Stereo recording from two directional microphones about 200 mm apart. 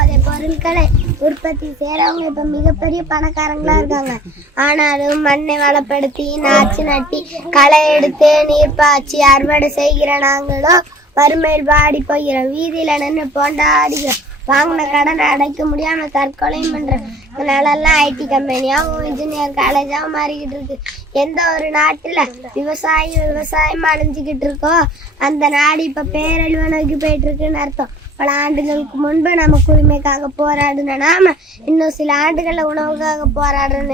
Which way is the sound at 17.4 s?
Centre (ahead or behind).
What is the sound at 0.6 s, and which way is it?
A child's voice, centre (ahead or behind).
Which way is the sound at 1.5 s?
15° right (ahead or behind).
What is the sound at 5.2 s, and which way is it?
A child's voice, 5° left (ahead or behind).